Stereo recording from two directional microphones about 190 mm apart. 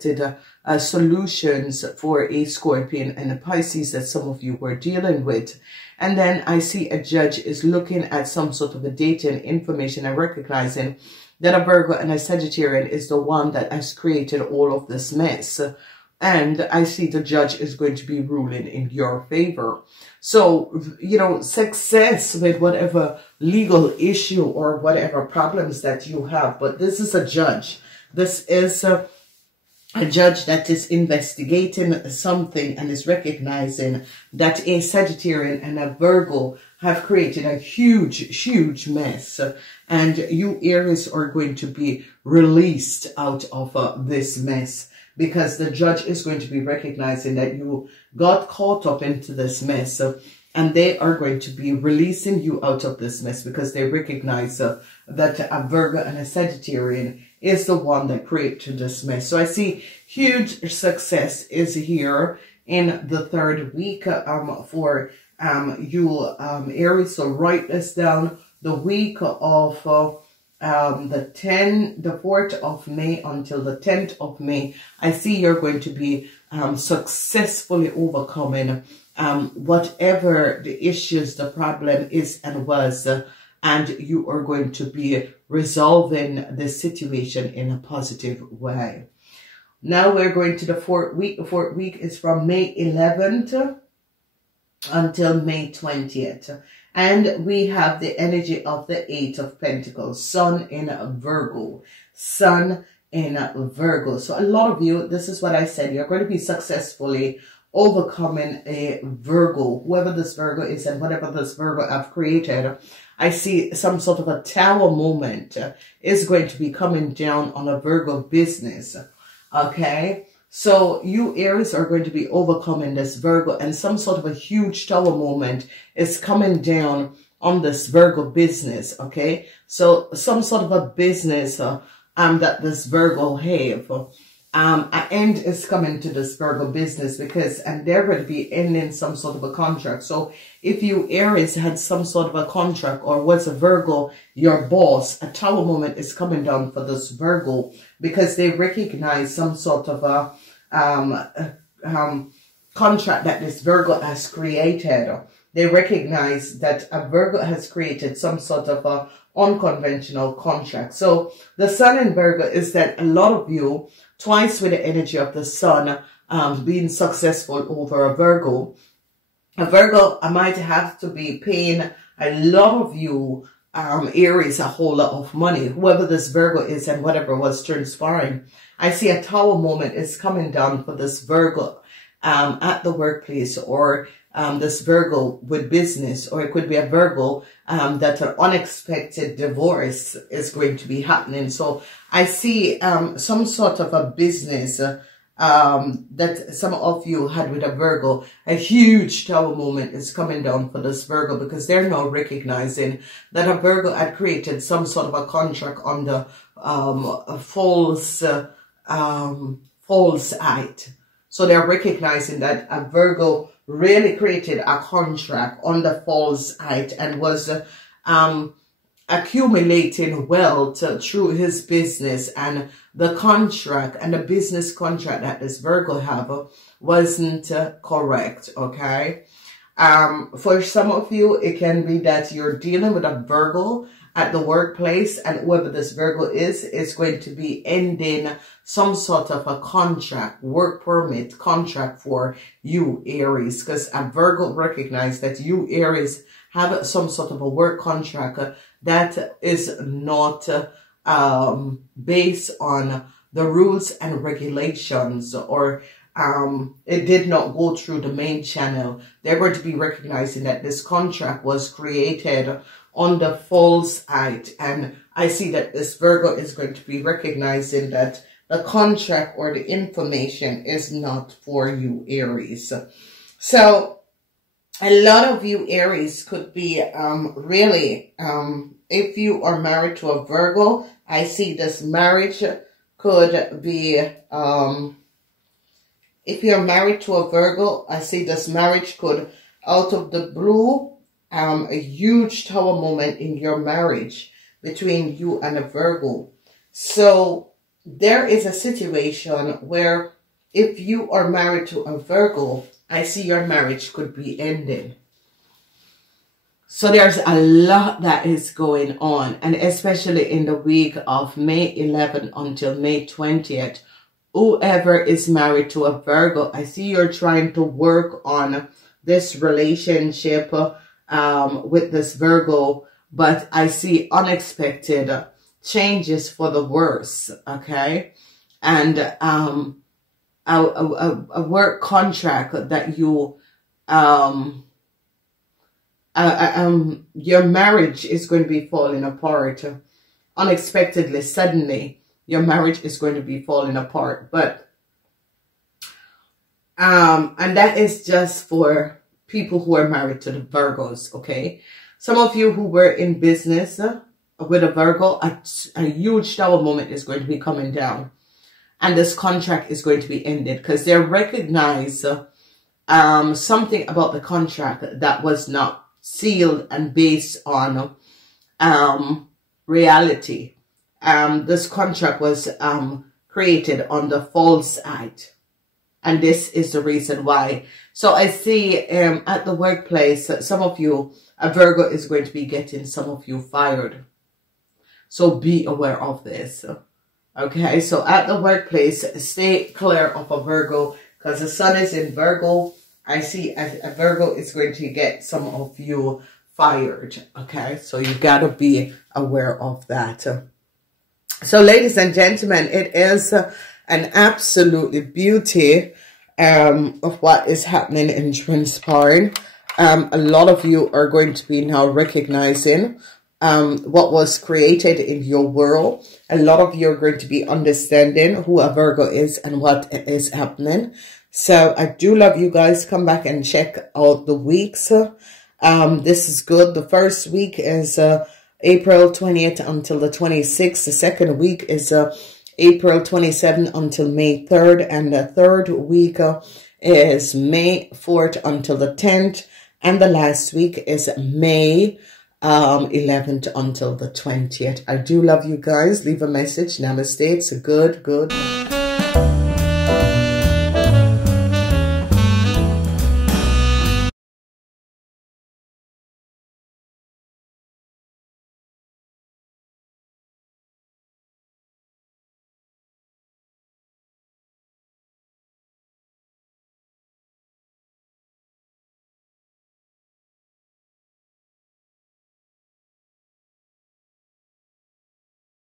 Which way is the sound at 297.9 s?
30° left (ahead or behind).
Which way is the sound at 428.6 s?
35° left (ahead or behind).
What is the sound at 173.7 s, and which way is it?
Speech, 35° left (ahead or behind).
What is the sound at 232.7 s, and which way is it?
Speech, 35° left (ahead or behind).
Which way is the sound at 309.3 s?
25° left (ahead or behind).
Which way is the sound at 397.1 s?
25° left (ahead or behind).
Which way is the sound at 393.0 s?
35° left (ahead or behind).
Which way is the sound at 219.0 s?
30° left (ahead or behind).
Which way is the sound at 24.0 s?
30° left (ahead or behind).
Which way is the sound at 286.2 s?
30° left (ahead or behind).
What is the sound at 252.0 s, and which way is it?
Speech, 30° left (ahead or behind).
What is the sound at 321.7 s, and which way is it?
Speech, 20° left (ahead or behind).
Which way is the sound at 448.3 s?
Centre (ahead or behind).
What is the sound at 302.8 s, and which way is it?
Speech, 30° left (ahead or behind).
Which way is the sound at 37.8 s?
35° left (ahead or behind).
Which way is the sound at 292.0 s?
30° left (ahead or behind).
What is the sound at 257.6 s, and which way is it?
Speech, 35° left (ahead or behind).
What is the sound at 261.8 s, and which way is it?
Speech, 30° left (ahead or behind).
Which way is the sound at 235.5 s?
35° left (ahead or behind).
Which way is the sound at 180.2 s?
35° left (ahead or behind).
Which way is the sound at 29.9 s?
30° left (ahead or behind).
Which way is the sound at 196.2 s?
30° left (ahead or behind).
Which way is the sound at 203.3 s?
30° left (ahead or behind).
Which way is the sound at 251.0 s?
30° left (ahead or behind).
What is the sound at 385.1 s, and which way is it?
Speech, 25° left (ahead or behind).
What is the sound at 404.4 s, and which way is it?
Speech, 25° left (ahead or behind).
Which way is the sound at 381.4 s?
20° left (ahead or behind).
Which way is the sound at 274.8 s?
30° left (ahead or behind).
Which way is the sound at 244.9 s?
30° left (ahead or behind).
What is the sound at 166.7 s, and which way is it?
Speech, 35° left (ahead or behind).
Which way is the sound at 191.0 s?
35° left (ahead or behind).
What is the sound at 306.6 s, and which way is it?
Speech, 30° left (ahead or behind).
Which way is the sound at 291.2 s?
30° left (ahead or behind).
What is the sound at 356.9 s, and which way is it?
Speech, 25° left (ahead or behind).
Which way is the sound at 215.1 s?
30° left (ahead or behind).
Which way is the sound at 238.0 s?
30° left (ahead or behind).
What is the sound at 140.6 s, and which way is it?
Speech, 35° left (ahead or behind).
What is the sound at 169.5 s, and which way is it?
Speech, 35° left (ahead or behind).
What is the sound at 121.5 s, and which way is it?
Speech, 35° left (ahead or behind).